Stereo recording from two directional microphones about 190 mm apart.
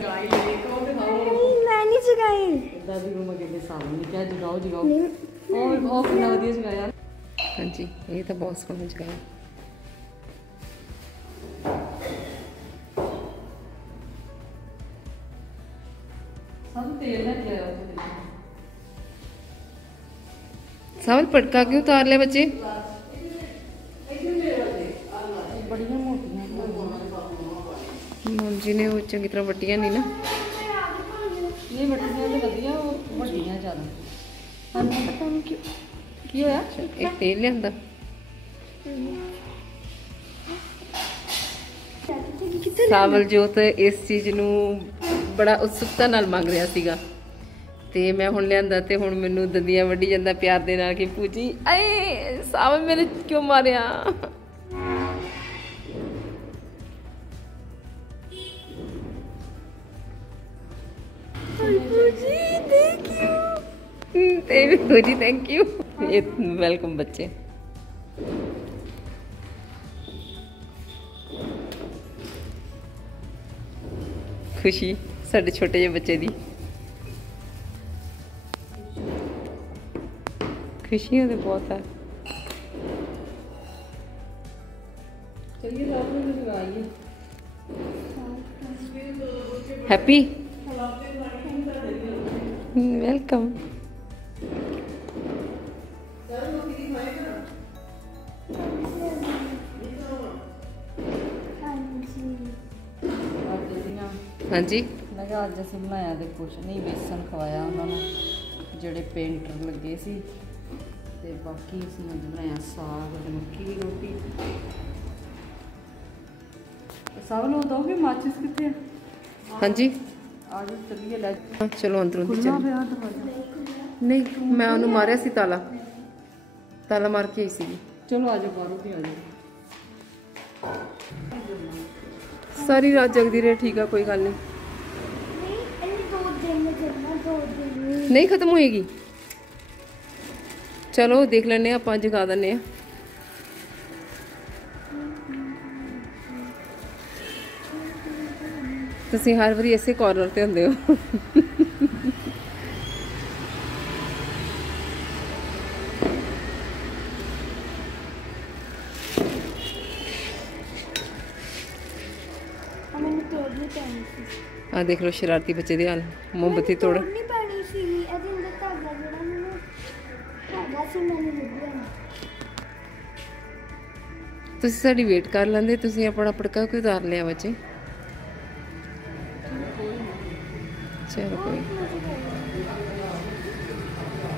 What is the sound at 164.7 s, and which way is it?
A woman's voice, centre (ahead or behind).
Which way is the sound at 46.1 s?
Centre (ahead or behind).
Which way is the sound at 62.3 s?
65° right (ahead or behind).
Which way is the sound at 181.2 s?
Centre (ahead or behind).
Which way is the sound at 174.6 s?
Centre (ahead or behind).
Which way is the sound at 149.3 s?
10° right (ahead or behind).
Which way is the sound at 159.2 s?
35° left (ahead or behind).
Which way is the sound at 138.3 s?
5° left (ahead or behind).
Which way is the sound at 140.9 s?
Centre (ahead or behind).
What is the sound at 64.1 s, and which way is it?
A woman's voice, 10° right (ahead or behind).